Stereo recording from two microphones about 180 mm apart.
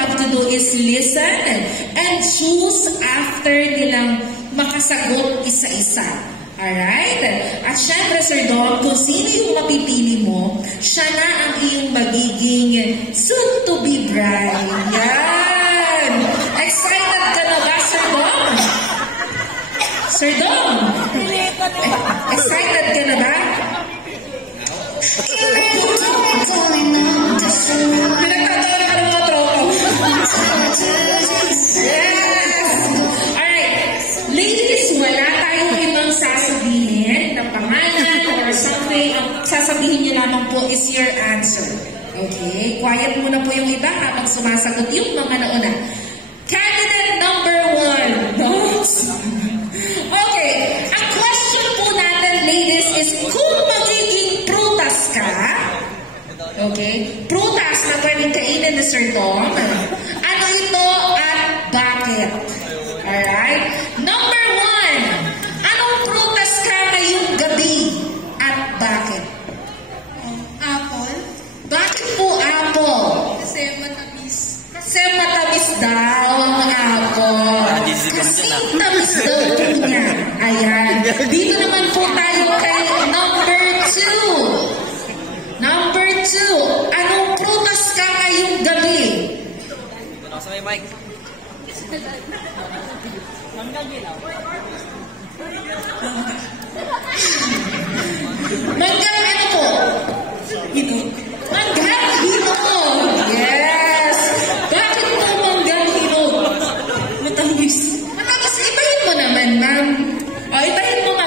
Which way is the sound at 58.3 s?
45° left (ahead or behind).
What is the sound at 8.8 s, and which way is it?
Music, 90° left.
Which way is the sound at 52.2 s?
50° left (ahead or behind).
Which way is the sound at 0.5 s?
50° left (ahead or behind).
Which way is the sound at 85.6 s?
50° left (ahead or behind).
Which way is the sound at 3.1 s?
55° left (ahead or behind).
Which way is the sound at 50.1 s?
50° left (ahead or behind).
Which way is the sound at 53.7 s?
90° left.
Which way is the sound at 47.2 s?
50° left (ahead or behind).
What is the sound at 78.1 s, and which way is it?
Music, 50° left (ahead or behind).